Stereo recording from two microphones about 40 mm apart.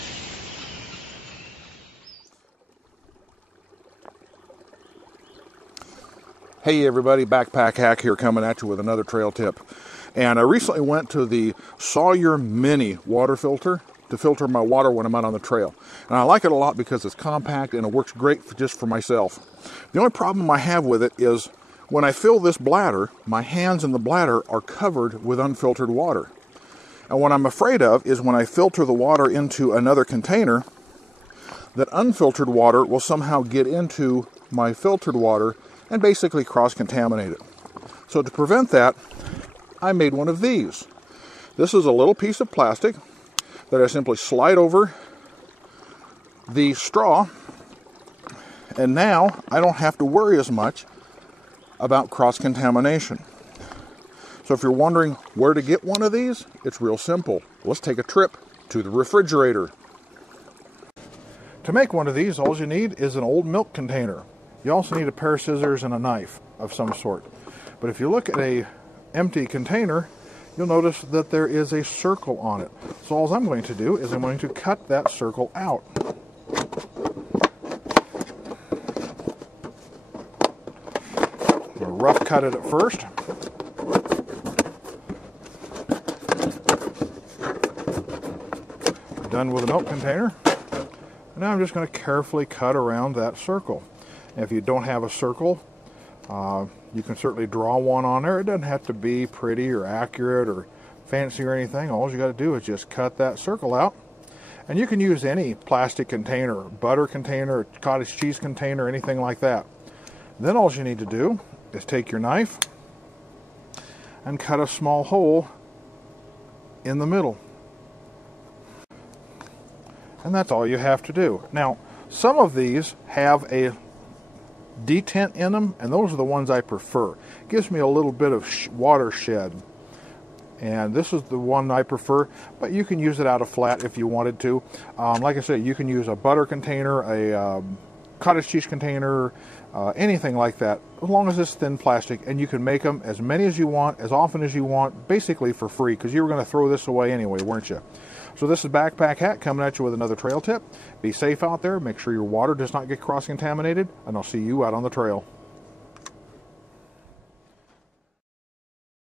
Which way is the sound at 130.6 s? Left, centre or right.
Right.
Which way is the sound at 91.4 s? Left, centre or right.
Right.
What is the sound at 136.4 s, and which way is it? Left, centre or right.
Speech, right.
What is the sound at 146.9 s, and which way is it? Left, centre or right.
Speech, right.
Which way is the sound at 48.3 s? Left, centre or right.
Centre.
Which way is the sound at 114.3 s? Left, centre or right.
Right.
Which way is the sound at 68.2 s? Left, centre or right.
Right.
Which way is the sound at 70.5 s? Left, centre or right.
Centre.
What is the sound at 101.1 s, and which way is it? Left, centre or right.
Speech, right.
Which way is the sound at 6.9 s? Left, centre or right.
Centre.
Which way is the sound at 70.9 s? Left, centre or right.
Right.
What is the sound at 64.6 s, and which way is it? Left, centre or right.
Speech, right.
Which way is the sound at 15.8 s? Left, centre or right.
Centre.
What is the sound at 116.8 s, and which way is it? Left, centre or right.
Speech, right.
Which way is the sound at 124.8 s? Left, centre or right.
Right.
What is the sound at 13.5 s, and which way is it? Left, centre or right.
Speech, centre.